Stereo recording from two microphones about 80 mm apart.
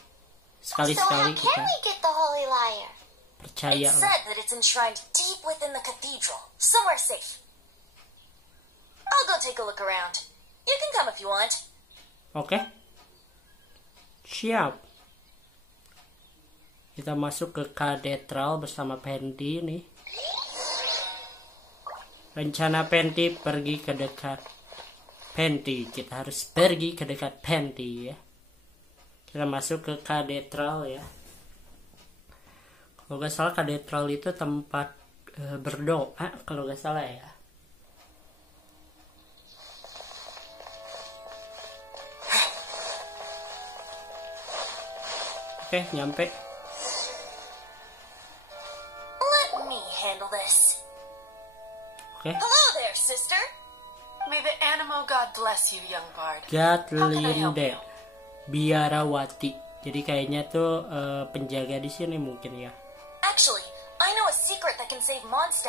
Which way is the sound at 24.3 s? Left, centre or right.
Right.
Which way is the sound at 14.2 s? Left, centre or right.
Centre.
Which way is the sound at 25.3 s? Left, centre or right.
Centre.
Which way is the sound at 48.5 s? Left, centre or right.
Right.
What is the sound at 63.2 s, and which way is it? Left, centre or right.
Music, right.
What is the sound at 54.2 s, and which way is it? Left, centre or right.
Speech, right.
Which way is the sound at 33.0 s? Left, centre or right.
Centre.